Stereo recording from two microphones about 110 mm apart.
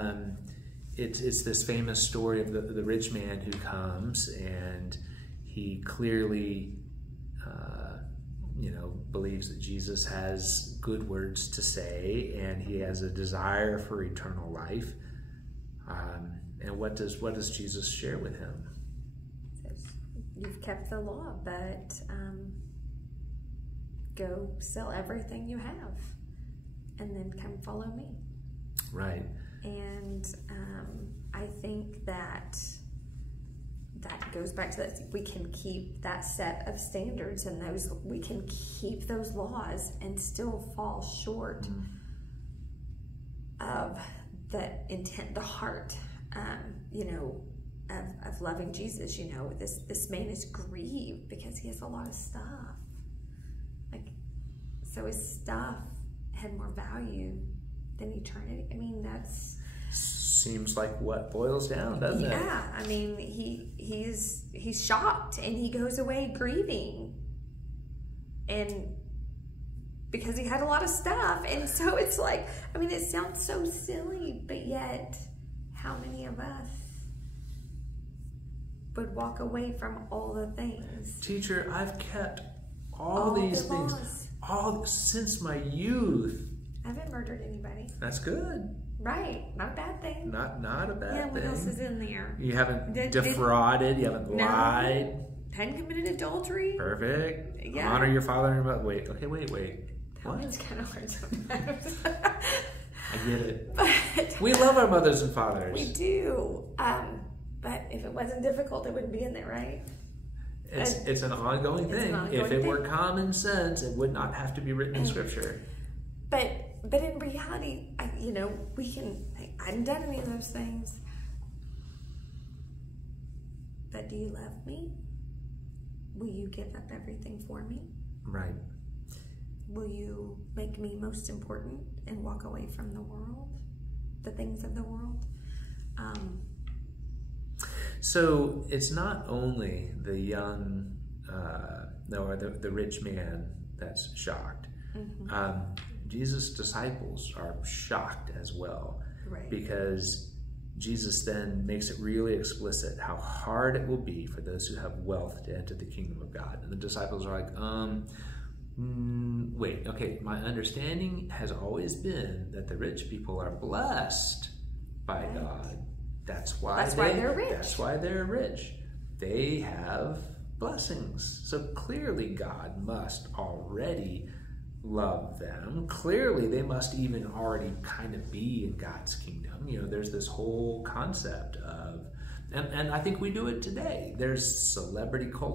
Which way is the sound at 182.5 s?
20° right (ahead or behind).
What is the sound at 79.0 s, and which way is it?
A woman's voice, 20° left (ahead or behind).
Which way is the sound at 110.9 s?
20° right (ahead or behind).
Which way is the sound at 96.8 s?
20° right (ahead or behind).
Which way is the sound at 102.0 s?
20° left (ahead or behind).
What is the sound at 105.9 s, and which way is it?
A woman's voice, 20° left (ahead or behind).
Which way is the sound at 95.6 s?
20° left (ahead or behind).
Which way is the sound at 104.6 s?
15° right (ahead or behind).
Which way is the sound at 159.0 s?
20° right (ahead or behind).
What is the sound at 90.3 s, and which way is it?
A woman's voice, 20° right (ahead or behind).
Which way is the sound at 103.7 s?
20° left (ahead or behind).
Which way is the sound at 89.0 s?
15° left (ahead or behind).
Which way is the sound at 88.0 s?
20° right (ahead or behind).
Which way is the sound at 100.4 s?
20° left (ahead or behind).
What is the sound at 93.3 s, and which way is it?
Speech, 15° right (ahead or behind).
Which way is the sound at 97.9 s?
20° right (ahead or behind).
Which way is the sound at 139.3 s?
20° right (ahead or behind).